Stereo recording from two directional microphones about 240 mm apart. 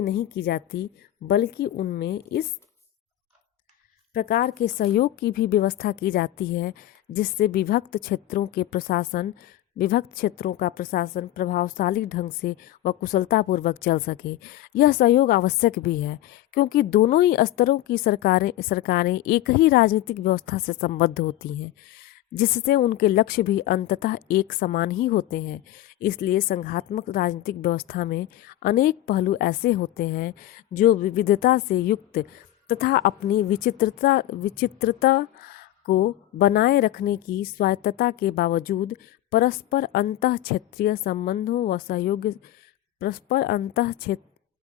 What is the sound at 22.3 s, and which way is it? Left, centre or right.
A woman's voice, left.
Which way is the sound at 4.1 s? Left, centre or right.
Left.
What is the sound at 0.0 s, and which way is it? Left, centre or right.
A woman's voice, left.